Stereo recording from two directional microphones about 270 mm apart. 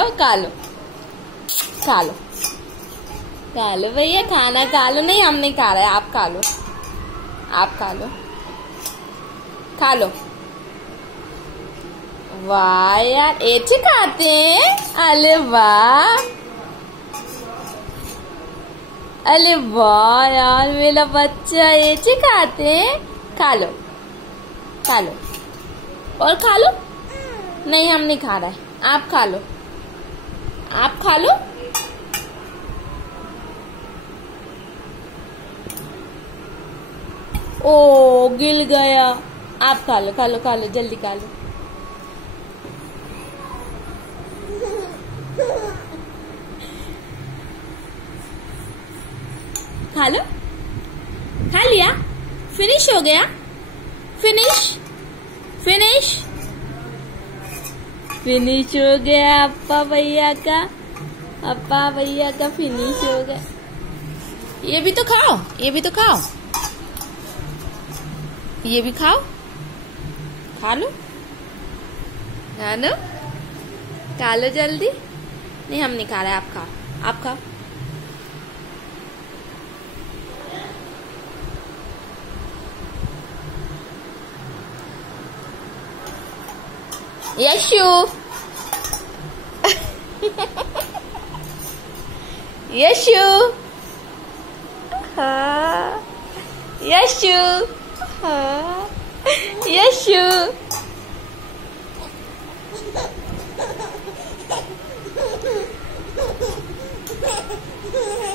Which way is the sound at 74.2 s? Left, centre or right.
Centre.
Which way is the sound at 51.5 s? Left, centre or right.
Left.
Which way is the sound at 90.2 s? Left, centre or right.
Centre.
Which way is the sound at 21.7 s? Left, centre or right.
Centre.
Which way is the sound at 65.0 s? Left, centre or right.
Left.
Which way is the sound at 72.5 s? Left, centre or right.
Centre.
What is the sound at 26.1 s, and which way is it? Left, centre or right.
A woman's voice, centre.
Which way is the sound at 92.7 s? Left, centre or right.
Centre.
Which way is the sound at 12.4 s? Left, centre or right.
Centre.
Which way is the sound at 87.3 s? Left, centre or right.
Centre.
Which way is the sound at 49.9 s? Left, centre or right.
Left.